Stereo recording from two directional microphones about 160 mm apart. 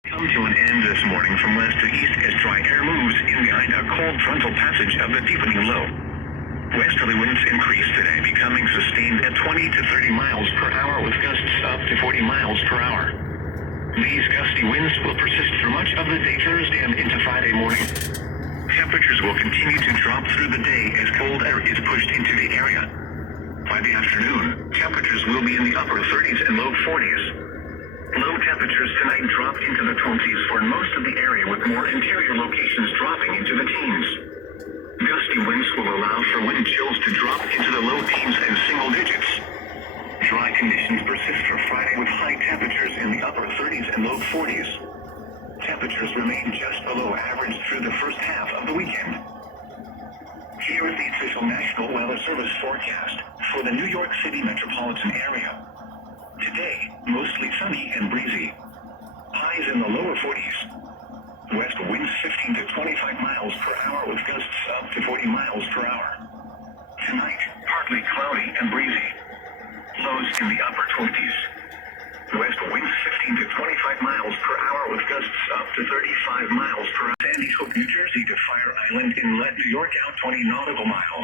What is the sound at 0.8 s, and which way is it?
Music, 55° right (ahead or behind).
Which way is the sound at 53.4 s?
50° right (ahead or behind).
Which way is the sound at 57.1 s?
50° right (ahead or behind).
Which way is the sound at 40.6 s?
65° right (ahead or behind).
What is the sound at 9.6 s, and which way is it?
Speech, 55° right (ahead or behind).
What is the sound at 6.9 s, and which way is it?
Speech, 30° right (ahead or behind).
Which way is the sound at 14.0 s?
55° right (ahead or behind).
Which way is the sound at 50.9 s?
55° right (ahead or behind).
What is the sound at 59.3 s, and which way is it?
Radio, 50° right (ahead or behind).